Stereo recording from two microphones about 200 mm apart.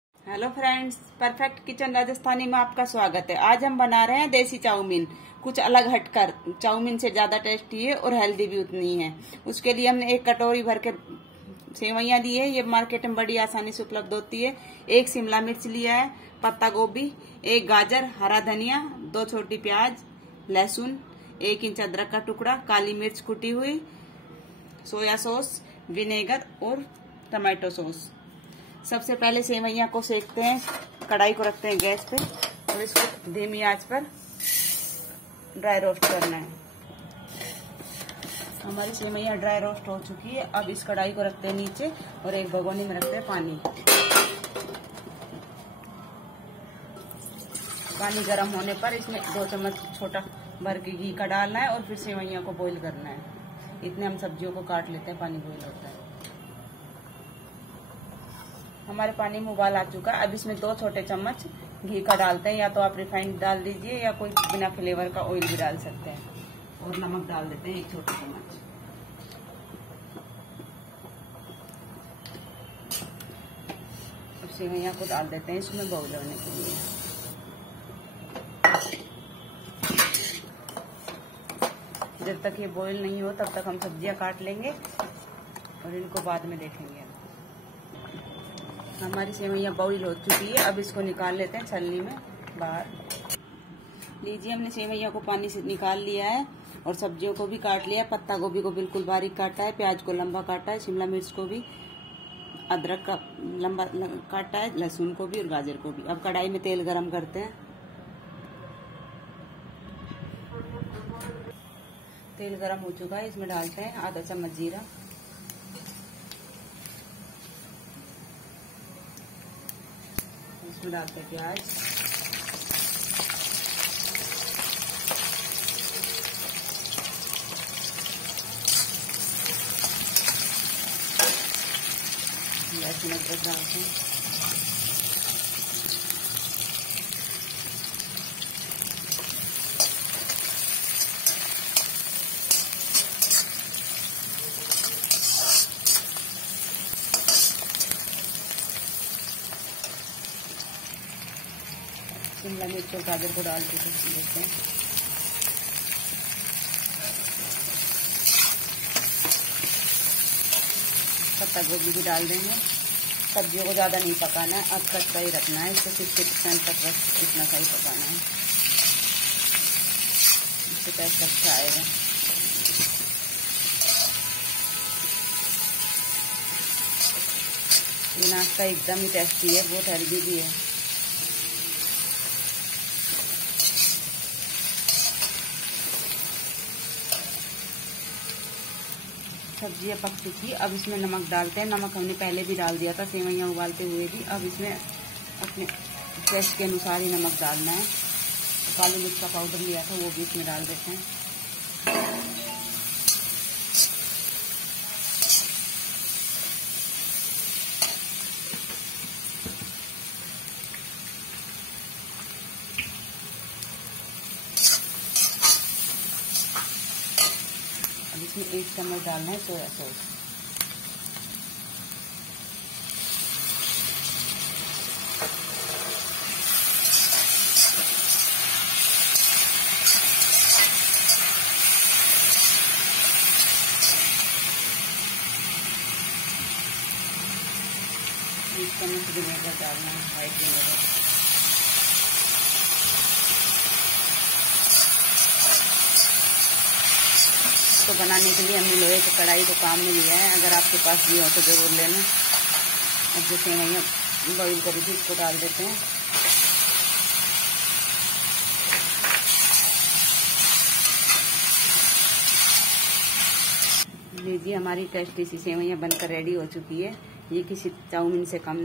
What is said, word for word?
Hello friends, perfect kitchen Rajasthani में आपका स्वागत है। आज हम बना रहे हैं देसी चाउमीन, कुछ अलग हटकर। चाउमीन से ज्यादा टेस्टी है और हेल्दी भी उतनी है। उसके लिए हमने एक कटोरी भर के सेवइयां ली है, ये मार्केट में बड़ी आसानी से उपलब्ध होती है। एक शिमला मिर्च लिया है, पत्ता गोभी, एक गाजर, हरा धनिया, दो छोटी प्याज, लहसुन, एक इंच अदरक का टुकड़ा, काली मिर्च कुटी हुई, सोया सॉस, विनेगर और टमाटो सॉस। सबसे पहले सेवइयां को सेकते हैं। कढ़ाई को रखते हैं गैस पे और इसको धीमी आंच पर ड्राई रोस्ट करना है। हमारी सेवइयां ड्राई रोस्ट हो चुकी है। अब इस कढ़ाई को रखते हैं नीचे और एक भगोनी में रखते हैं पानी। पानी गर्म होने पर इसमें दो चम्मच छोटा भर के घी का डालना है और फिर सेवइयां को बॉईल करना है। इतने हम सब्जियों को काट लेते हैं, पानी बॉईल होता है। हमारे पानी में उबाल आ चुका है। अब इसमें दो छोटे चम्मच घी का डालते हैं, या तो आप रिफाइंड डाल दीजिए या कोई बिना फ्लेवर का ऑयल भी डाल सकते हैं। और नमक डाल देते हैं एक छोटा चम्मच। अब सेवइयां को डाल देते हैं इसमें बॉईल होने के लिए। जब तक ये बॉईल नहीं हो तब तक हम सब्जियां काट लेंगे और इनको बाद में देखेंगे। हमारी सेवइयां बॉईल हो चुकी है। अब इसको निकाल लेते हैं छलनी में बाहर। लीजिए, हमने सेवइयां को पानी से निकाल लिया है और सब्जियों को भी काट लिया। पत्ता गोभी को बिल्कुल बारीक काटा है, प्याज को लंबा काटा है, शिमला मिर्च को भी, अदरक का लंबा काटा है, लहसुन को भी और गाजर को भी। अब कढ़ाई में तेल गरम करते हैं। तेल गरम हो चुका है, इसमें डालते हैं आधा चम्मच जीरा, इसमें डालते हैं प्याज, लहसुन अदरक डालते हैं, शिमला मिर्च और गाजर को डाल के देते हैं। पत्ता गोभी भी डाल देंगे। सब्जियों को ज्यादा नहीं पकाना है, अब कच्चा ही रखना है। इसको सिक्सटी परसेंट तक बस इतना सा ही पकाना है, इससे टेस्ट अच्छा आएगा। ये नाश्ता एकदम ही टेस्टी है, बहुत हेल्दी भी है। सब्जियां पक चुकी, अब इसमें नमक डालते हैं। नमक हमने पहले भी डाल दिया था सेवइयां उबालते हुए भी। अब इसमें अपने टेस्ट के अनुसार ही नमक डालना है। काली मिर्च का पाउडर लिया था वो भी इसमें डाल देते हैं। इसमें एक चम्मच डालना है सोया सॉस। एक चम्मच विनेगर डालना है, व्हाइट विनेगर। तो बनाने के लिए हमने लोहे की कढ़ाई को काम में लिया है। अगर आपके पास भी हो तो जरूर लेना। अब जो सेवइयां बॉईल करी थी इसको डाल देते हैं। लीजिए, हमारी टेस्टी सी सेवइयां बनकर रेडी हो चुकी है। ये किसी चाउमीन से कम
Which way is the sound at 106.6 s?
20° left (ahead or behind).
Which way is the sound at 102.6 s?
30° left (ahead or behind).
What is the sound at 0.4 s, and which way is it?
A woman's voice, 45° left (ahead or behind).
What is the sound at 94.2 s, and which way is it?
A woman's voice, 30° left (ahead or behind).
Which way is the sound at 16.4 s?
45° left (ahead or behind).